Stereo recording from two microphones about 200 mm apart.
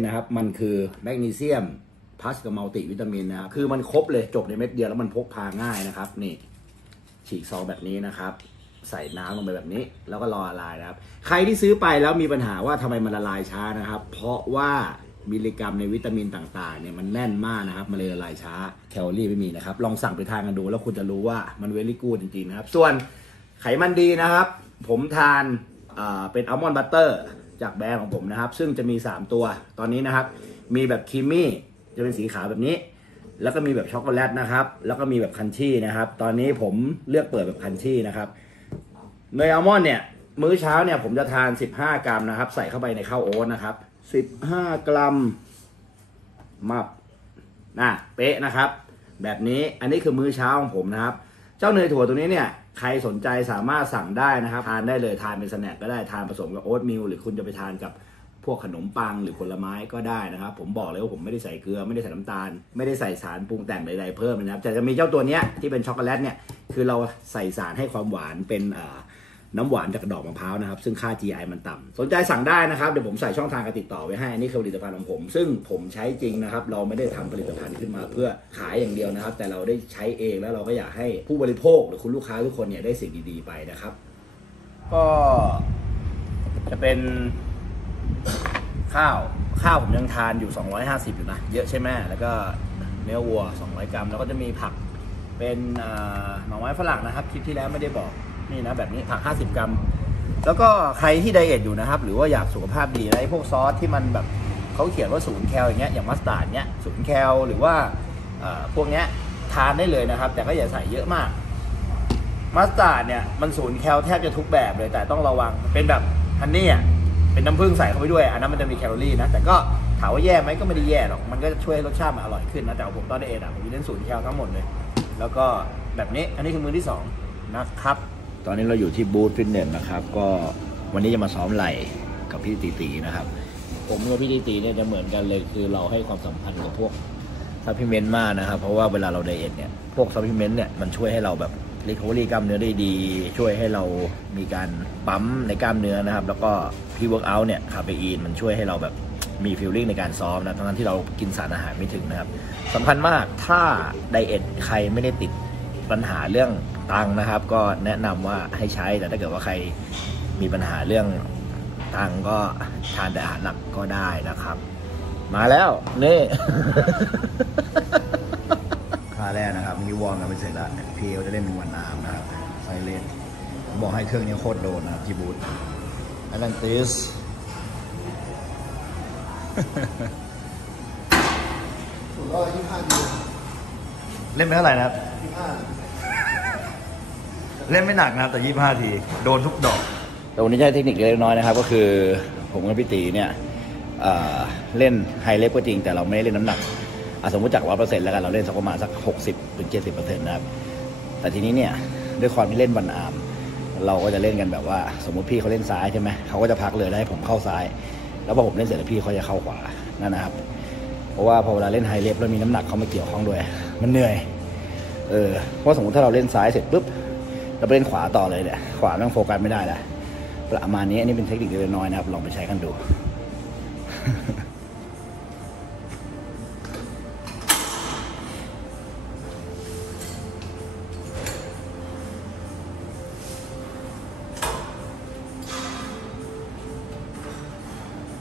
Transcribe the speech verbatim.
นะครับมันคือแมกนีเซียมพลัสกับมัลติวิตามินนะครับคือมันครบเลยจบในเม็ดเดียวแล้วมันพกพาง่ายนะครับนี่ฉีกซองแบบนี้นะครับใส่น้ำลงไปแบบนี้แล้วก็รอละลายนะครับใครที่ซื้อไปแล้วมีปัญหาว่าทำไมมันละลายช้านะครับเพราะว่ามิลลิกรัมในวิตามินต่างๆเนี่ยมันแน่นมากนะครับมันเลยละลายช้าแคลอรี่ไม่มีนะครับลองสั่งไปทานกันดูแล้วคุณจะรู้ว่ามันเวลี่กู๊ดจริงๆนะครับส่วนไขมันดีนะครับผมทานเป็นอัลมอนด์บัตเตอร์จากแบรนด์ของผมนะครับซึ่งจะมีสามตัวตอนนี้นะครับมีแบบครีมมี่จะเป็นสีขาวแบบนี้แล้วก็มีแบบช็อกโกแลตนะครับแล้วก็มีแบบคันชี่นะครับตอนนี้ผมเลือกเปิดแบบคันชี่นะครับเนยอัลมอนด์เนี่ยมื้อเช้าเนี่ยผมจะทานสิบห้ากรัมนะครับใส่เข้าไปในข้าวโอ๊ตนะครับสิบห้ากรัมมับน่ะเป๊ะนะครับแบบนี้อันนี้คือมื้อเช้าของผมนะครับเจ้าเนยถั่วตัวนี้เนี่ยใครสนใจสามารถสั่งได้นะครับทานได้เลยทานเป็นสแน็คก็ได้ทานผสมกับโอ๊ตมิลหรือคุณจะไปทานกับพวกขนมปังหรือผลไม้ก็ได้นะครับผมบอกเลยว่าผมไม่ได้ใส่เกลือไม่ได้ใส่น้ำตาลไม่ได้ใส่สารปรุงแต่งใดๆเพิ่มนะครับแต่จะมีเจ้าตัวนี้ที่เป็นช็อกโกแลตเนี่ยคือเราใส่สารให้ความหวานเป็นน้ำหวานจากดอกมะพร้าวนะครับซึ่งค่า จี ไอ มันต่ำสนใจสั่งได้นะครับเดี๋ยวผมใส่ช่องทางการติดต่อไว้ให้อันนี้คือผลิตภัณฑ์ของผมซึ่งผมใช้จริงนะครับเราไม่ได้ทำผลิตภัณฑ์ขึ้นมาเพื่อขายอย่างเดียวนะครับแต่เราได้ใช้เองแล้วเราก็อยากให้ผู้บริโภคหรือคุณลูกค้าทุกคนเนี่ยได้สิ่งดีๆไปนะครับก็จะเป็นข้าวข้าวผมยังทานอยู่สองร้อยห้าสิบอยู่นะเยอะใช่ไหมแล้วก็เนื้อวัวสองร้อยกรัมแล้วก็จะมีผักเป็นหน่อไม้ฝรั่งนะครับคลิปที่แล้วไม่ได้บอกนี่นะแบบนี้ผักห้าสิบกรัมแล้วก็ใครที่ไดเอทอยู่นะครับหรือว่าอยากสุขภาพดีอะไรพวกซอสที่มันแบบเขาเขียนว่าศูนย์แคลอย่างเงี้ยอย่างมัสตาร์ดเนี้ยศูนย์แคลหรือว่าพวกเนี้ยทานได้เลยนะครับแต่ก็อย่าใส่เยอะมากมัสตาร์ดเนี่ยมันศูนย์แคลแทบจะทุกแบบเลยแต่ต้องระวังเป็นแบบฮันนี่อ่ะเป็นน้ำผึ้งใส่เข้าไปด้วยอันนั้นมันจะมีแคลอรี่นะแต่ก็ถามว่าแย่ไหมก็ไม่ได้แย่หรอกมันก็ช่วยรสชาติมันอร่อยขึ้นนะแต่ผมตอนไดเอทอ่ะผมเน้นศูนย์แคลทั้งหมดเลยแล้วก็แบบนี้อันนี้คือมื้อที่สองนะครับตอนนี้เราอยู่ที่บูธฟิตเนสนะครับก็วันนี้จะมาซ้อมไหล่กับพี่ตีตีนะครับผมกับพี่ตีตีเนี่ยจะเหมือนกันเลยคือเราให้ความสำคัญกับพวกซัพพลิเมนต์มากนะครับเพราะว่าเวลาเราไดเอทเนี่ยพวกซัพพลิเมนต์เนี่ยมันช่วยให้เราแบบรีคอเวอรี่กล้ามเนื้อได้ดีช่วยให้เรามีการปั๊มในกล้ามเนื้อนะครับแล้วก็พีเวิร์กเอาท์เนี่ยคาเฟอีนมันช่วยให้เราแบบมีฟีลลิ่งในการซ้อมนะทั้งนั้นที่เรากินสารอาหารไม่ถึงนะครับสำคัญมากถ้าไดเอทใครไม่ได้ติดปัญหาเรื่องตังนะครับก็แนะนำว่าให้ใช้แต่ถ้าเกิดว่าใครมีปัญหาเรื่องตังก็ทานแต่อาหารหลักก็ได้นะครับมาแล้วนี่ ท่าแรกนะครับมีวอร์มกันไปเสร็จแล้วพี่เขาจะเล่นเป็นวันน้ำนะครับไซเลนบอกให้เครื่องนี้โคตรโดนนะครับที่บูธแอตแลนติสสุดยอดยี่ห้าดีเล่นไปเท่าไหร่นะครับยี่ห้าเล่นไม่หนักนะแต่ยี่ห้าทีโดนทุกดอกแต่วันนี้ใช้เทคนิคเล็กน้อยนะครับก็คือผมกับพี่ตีเนี่ยเล่นไฮเลฟก็จริงแต่เราไม่ได้เล่นน้ำหนักสมมติจากร้อยเปอร์เซ็นต์แล้วกันเราเล่นสักประมาณสักหกสิบถึงเจ็ดสิบเปอร์เซ็นต์นะครับแต่ทีนี้เนี่ยด้วยความที่เล่นวันอาร์มเราก็จะเล่นกันแบบว่าสมมติพี่เขาเล่นซ้ายใช่ไหมเขาก็จะพักเลยแล้วให้ผมเข้าซ้ายแล้วพอผมเล่นเสร็จแล้วพี่เขาจะเข้าขวานั่นนะครับเพราะว่าพอเวลาเล่นไฮเลฟแล้วมีน้ำหนักเขามาเกี่ยวข้องด้วยมันเหนื่อยเออเพราะสมมติถ้าเราเล่นซ้ายเสร็จปุ๊บเราไปเล่นขวาต่อเลยเนี่ยขวาต้องโฟกัสไม่ได้แหละประมาณนี้อันนี้เป็นเทคนิคเล็กน้อยนะครับลองไปใช้กันดู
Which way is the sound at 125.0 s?
Centre (ahead or behind).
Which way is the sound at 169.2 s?
10° left (ahead or behind).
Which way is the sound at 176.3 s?
15° left (ahead or behind).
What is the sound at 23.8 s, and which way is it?
Speech, centre (ahead or behind).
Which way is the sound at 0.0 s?
Centre (ahead or behind).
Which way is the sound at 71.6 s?
5° left (ahead or behind).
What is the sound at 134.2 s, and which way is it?
Speech, 25° left (ahead or behind).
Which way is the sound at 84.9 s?
5° left (ahead or behind).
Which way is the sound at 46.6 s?
Centre (ahead or behind).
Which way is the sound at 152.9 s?
5° right (ahead or behind).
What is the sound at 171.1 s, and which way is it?
A man's voice, 15° left (ahead or behind).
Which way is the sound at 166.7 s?
25° right (ahead or behind).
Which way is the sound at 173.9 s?
15° left (ahead or behind).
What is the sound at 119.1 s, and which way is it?
A man's voice, centre (ahead or behind).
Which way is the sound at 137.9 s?
5° left (ahead or behind).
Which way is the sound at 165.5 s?
25° right (ahead or behind).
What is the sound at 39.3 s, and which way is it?
Speech, centre (ahead or behind).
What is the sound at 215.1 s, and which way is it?
A man's voice, 5° right (ahead or behind).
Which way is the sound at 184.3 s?
15° left (ahead or behind).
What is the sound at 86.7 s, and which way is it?
Speech, 5° left (ahead or behind).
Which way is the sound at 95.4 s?
Centre (ahead or behind).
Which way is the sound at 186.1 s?
10° left (ahead or behind).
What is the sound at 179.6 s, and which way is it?
A man's voice, 20° left (ahead or behind).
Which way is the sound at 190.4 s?
5° right (ahead or behind).